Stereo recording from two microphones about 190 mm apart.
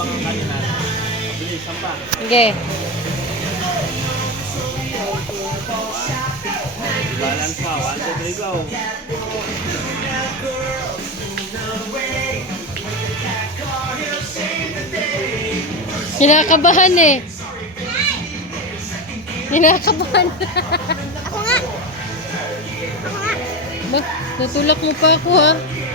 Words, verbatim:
Sige. Balance pa, one, two, three, go. Kinakabahan eh. Kinakabahan. Ako nga. Ako nga. Tutulak mo pa ako ha.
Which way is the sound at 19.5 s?
45° left (ahead or behind).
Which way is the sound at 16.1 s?
40° left (ahead or behind).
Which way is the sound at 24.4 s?
70° left (ahead or behind).